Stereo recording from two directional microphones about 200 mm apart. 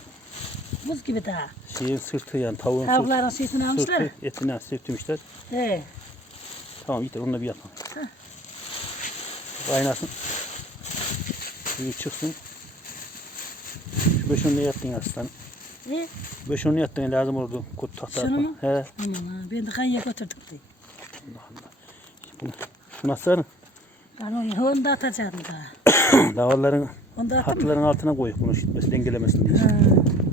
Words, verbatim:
Buz gibi daha. Şeyin sırtı yani tavuğun sırtı. Tavukların şeysini almışlar. Sırtı, etinden sürtmüşler. He. Tamam yeter onunla bir yapalım. Heh. Kaynasın. Suyu çıksın. Şu beş onu ne yattın aslanım? He? beş onu yattın lazım oldu. Kut tahta. Şunu mu? He. Aman ha. Ben de kayıya götürdüm diye. Allah Allah. Bunu, bunu atsana. Yani onu da atacaktım daha. Davarların hatların altına koyup bunu şişmesi dengelemesin diye.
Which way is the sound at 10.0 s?
35° left (ahead or behind).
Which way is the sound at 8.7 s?
35° left (ahead or behind).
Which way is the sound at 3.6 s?
65° left (ahead or behind).